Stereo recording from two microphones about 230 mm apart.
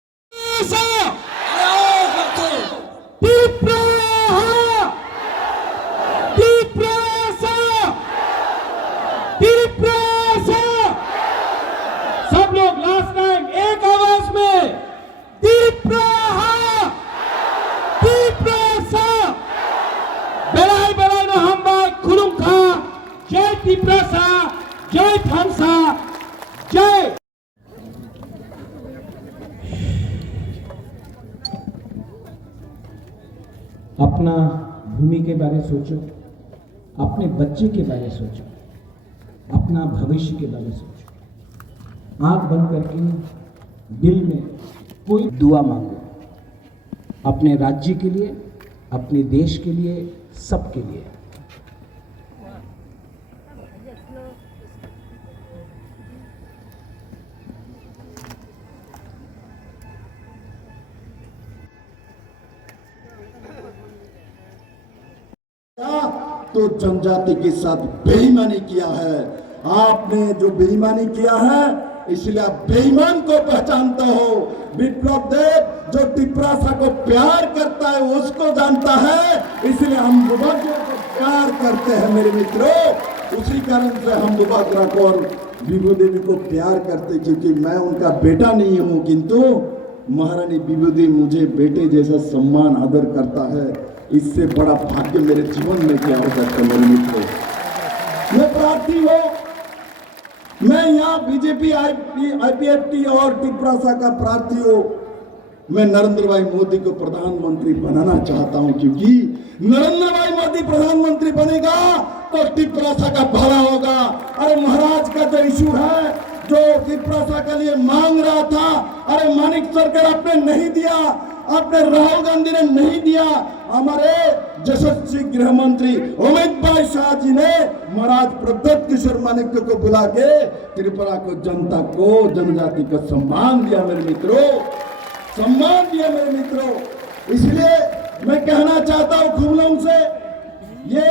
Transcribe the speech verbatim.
सब लोग last time एक आवाज में दीप प्रहा दीप प्रसा बेलाय बेलाय न हामबाय खुलुमखा जय दीप प्रसा जय थांसा जय अपना भूमि के बारे सोचो, अपने बच्चे के बारे सोचो, अपना भविष्य के बारे सोचो। आंख बंद करके दिल में कोई दुआ मांगो, अपने राज्य के लिए, अपने देश के लिए, सबके लिए। तो जनजाति के साथ बेईमानी किया है। आपने जो बेईमानी किया है इसलिए आप बेईमान को पहचानते हो। विप्लव देव जो टिप्रासा को प्यार करता है उसको जानता है, इसलिए हम बुबाग्रा को प्यार करते हैं मेरे मित्रों। उसी कारण से हम बुबाग्रा को और विभू देवी को प्यार करते, क्योंकि मैं उनका बेटा नहीं हूँ, किंतु महारानी विभू देवी मुझे बेटे जैसा सम्मान आदर करता है। इससे बड़ा भाग्य मेरे जीवन में क्या हो सकता है मेरे मित्रों। मैं प्रार्थी हो, मैं यहाँ बीजेपी आईपीएफटी और टिप्रासा का प्रार्थी हो। मैं नरेंद्र भाई मोदी को प्रधानमंत्री बनाना चाहता हूं, क्योंकि नरेंद्र भाई मोदी प्रधानमंत्री बनेगा तो टिप्रासा का भला होगा। अरे महाराज का जो इशू है, जो टिप्रासा के लिए मांग रहा था, अरे मानिक सरकार आपने नहीं दिया, आपने राहुल गांधी ने नहीं दिया, हमारे यशस्वी गृह मंत्री अमित भाई शाह जी ने महाराज प्रदत्त किशोर मानिक को बुला के त्रिपुरा को, जनता को, जनजाति को सम्मान दिया मेरे मित्रों, सम्मान दिया मेरे मित्रों। इसलिए मैं कहना चाहता हूं खुमलम से, ये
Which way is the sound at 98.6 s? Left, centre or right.
Right.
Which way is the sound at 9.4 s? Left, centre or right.
Centre.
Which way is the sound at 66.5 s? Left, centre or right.
Right.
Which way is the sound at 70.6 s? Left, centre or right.
Right.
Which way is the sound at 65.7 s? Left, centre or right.
Right.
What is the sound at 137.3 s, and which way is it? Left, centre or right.
A man's voice, right.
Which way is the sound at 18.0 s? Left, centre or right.
Centre.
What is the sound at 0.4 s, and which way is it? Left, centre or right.
Speech, centre.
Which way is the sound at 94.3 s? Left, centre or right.
Right.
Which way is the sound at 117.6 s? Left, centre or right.
Right.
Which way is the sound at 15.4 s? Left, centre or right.
Centre.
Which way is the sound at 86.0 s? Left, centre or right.
Right.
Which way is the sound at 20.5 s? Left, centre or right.
Centre.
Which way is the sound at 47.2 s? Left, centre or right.
Left.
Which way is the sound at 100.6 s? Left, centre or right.
Right.